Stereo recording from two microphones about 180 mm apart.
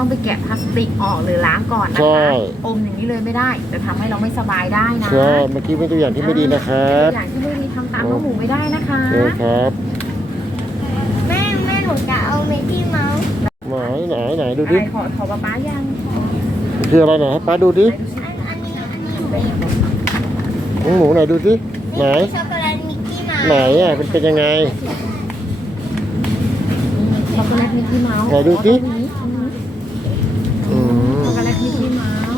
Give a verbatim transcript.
ต้องไปแกะพลาสติกออกหรือล้างก่อนนะคะอมอย่างนี้เลยไม่ได้จะทำให้เราไม่สบายได้นะใช่เมื่อกี้เป็นตัวอย่างที่ไม่ดีนะครับตัวอย่างที่ไม่ดีทำตามน้องหมูไม่ได้นะคะใช่ครับแม่แม่หนูจะเอาเมกี้เมาส์ไหนไหนไหนดูดิขอขอป้าป้ายังคืออะไรไหนให้ป้าดูดิอันนี้อันนี้หมูหมูไหนดูดิไหนช็อกโกแลตมิกกี้เมาส์ไหนอ่ะเป็นเป็นยังไงช็อกโกแลตมิกกี้เมาส์ไหนดูดิช็อกโกแลตมิกกี้เมาส์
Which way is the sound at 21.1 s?
15° right (ahead or behind).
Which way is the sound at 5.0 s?
15° right (ahead or behind).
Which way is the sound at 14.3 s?
5° right (ahead or behind).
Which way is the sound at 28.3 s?
20° right (ahead or behind).